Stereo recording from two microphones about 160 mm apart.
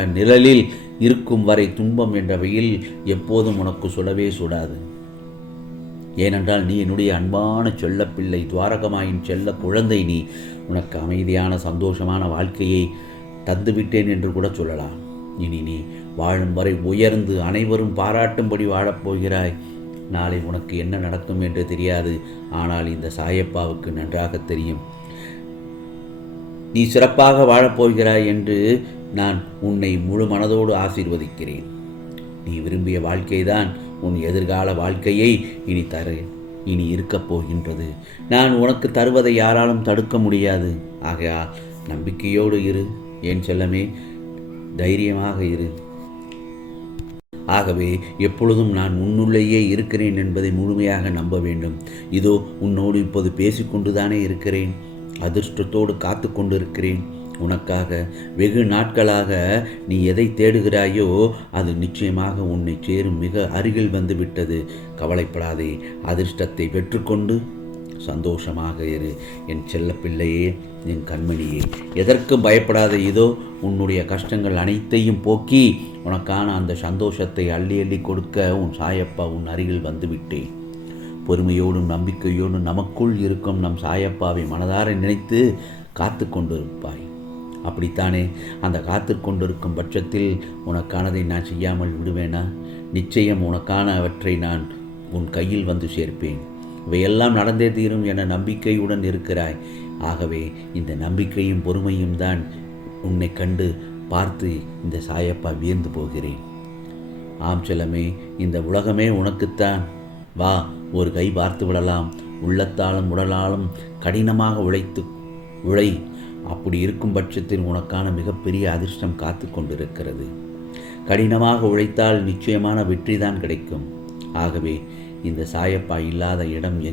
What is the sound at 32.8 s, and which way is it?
Speech, 35° left (ahead or behind).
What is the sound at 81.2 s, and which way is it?
Speech, 25° left (ahead or behind).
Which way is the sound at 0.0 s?
35° left (ahead or behind).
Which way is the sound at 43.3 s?
40° left (ahead or behind).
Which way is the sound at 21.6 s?
40° left (ahead or behind).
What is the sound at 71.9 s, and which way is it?
Speech, 30° left (ahead or behind).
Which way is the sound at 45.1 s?
35° left (ahead or behind).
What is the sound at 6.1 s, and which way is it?
Speech, 35° left (ahead or behind).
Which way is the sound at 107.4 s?
35° left (ahead or behind).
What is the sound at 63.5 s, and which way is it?
Speech, 40° left (ahead or behind).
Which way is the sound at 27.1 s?
35° left (ahead or behind).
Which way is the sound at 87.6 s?
35° left (ahead or behind).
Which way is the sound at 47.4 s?
35° left (ahead or behind).